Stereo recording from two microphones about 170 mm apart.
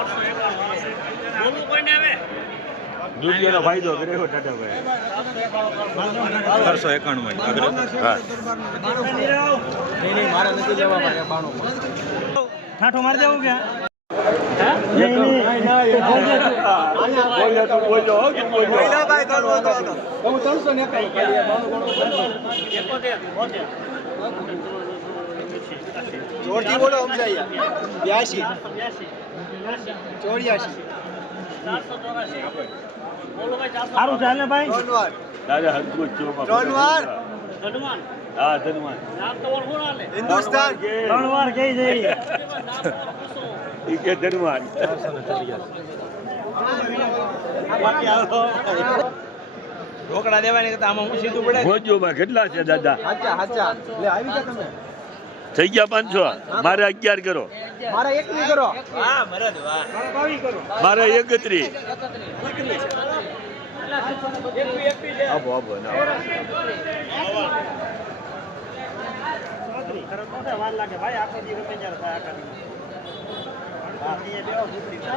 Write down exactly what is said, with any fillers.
દૂધિયાનો ફાયદો કર્યો ટાટાભાઈ ચારસો એકાણું માં મારે નથી લેવા ઠાઠો મારી દેવું કે જોરથી બોલો સમજાય બ્યાસી ચોર્યાસી સારું ચાલે ભાઈ દાદા હરકું ત્રણ વાર હા ધનવાન હિન્દુસ્તાન ત્રણ વાર કઈ જઈ ઈ કે ધનવાન ઢોકળા દેવાની કરતા આમાં હું સીધું પડે ભોજોમાં કેટલા છે દાદા હાચા હાચા લે આવી જા તમે થઈ ગયા પાંચસો મારે અગિયાર કરો મારે એકત્રીસ કરો હા મારે વાહ મારે બાવીસ કરો મારે એકત્રીસ આપો આપો ના વાર લાગે ભાઈ આખો દિવસ તૈયાર થાય આખા દિવસ હા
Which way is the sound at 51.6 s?
80° left.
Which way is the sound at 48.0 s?
40° right (ahead or behind).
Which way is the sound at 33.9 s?
5° right (ahead or behind).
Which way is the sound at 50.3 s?
85° left.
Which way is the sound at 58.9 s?
20° left (ahead or behind).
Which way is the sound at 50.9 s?
70° left (ahead or behind).